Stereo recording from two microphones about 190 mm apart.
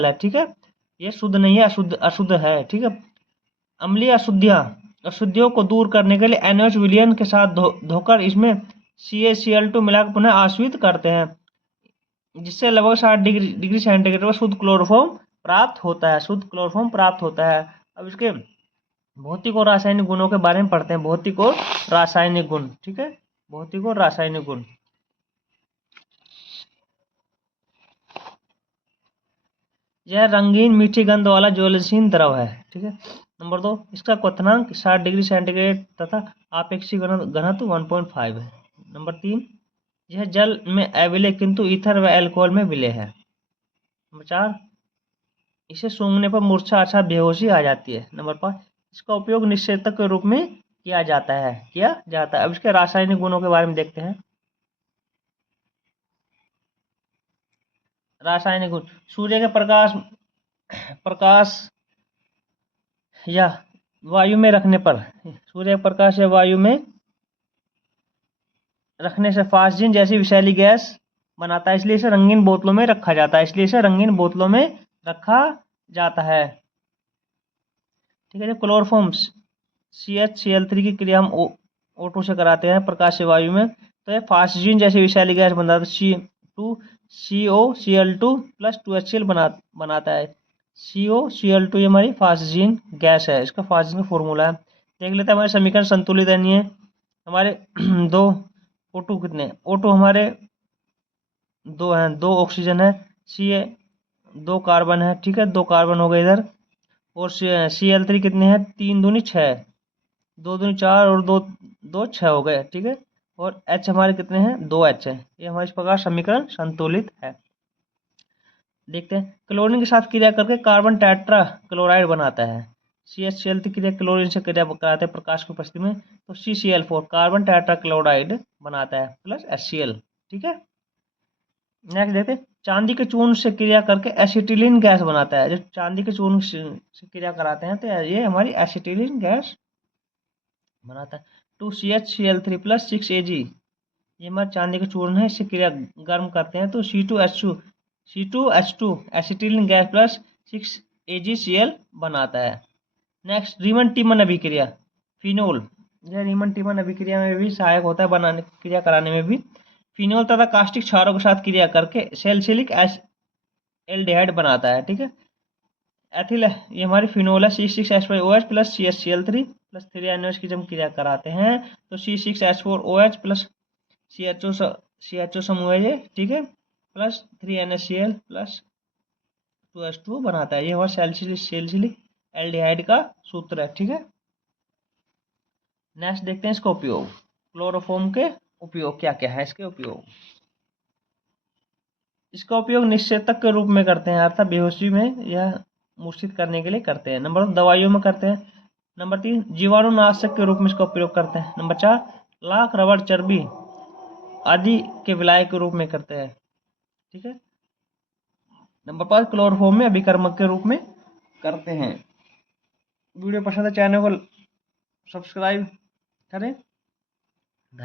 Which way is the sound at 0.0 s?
25° right (ahead or behind).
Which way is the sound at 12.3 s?
30° right (ahead or behind).